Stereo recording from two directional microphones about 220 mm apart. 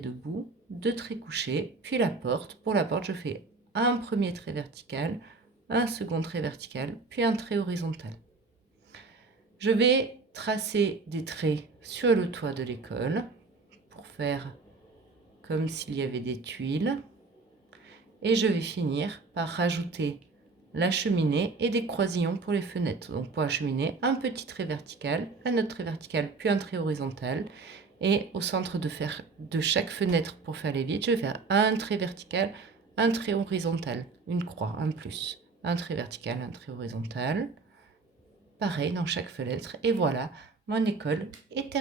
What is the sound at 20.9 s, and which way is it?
Speech, 50° right (ahead or behind).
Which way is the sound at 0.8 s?
50° right (ahead or behind).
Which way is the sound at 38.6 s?
50° right (ahead or behind).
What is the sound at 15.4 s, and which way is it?
Speech, 55° right (ahead or behind).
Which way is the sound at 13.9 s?
50° right (ahead or behind).